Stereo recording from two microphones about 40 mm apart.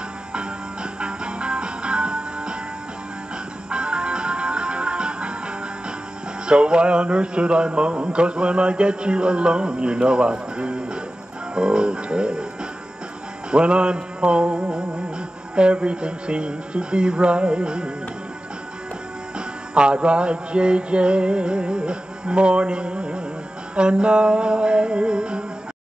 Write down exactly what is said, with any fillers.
So why on earth should I moan? 'Cause when I get you alone, you know I feel okay. When I'm home, everything seems to be right. I ride J J morning and night.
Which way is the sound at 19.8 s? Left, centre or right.
Right.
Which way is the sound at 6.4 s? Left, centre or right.
Right.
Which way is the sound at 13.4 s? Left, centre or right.
Right.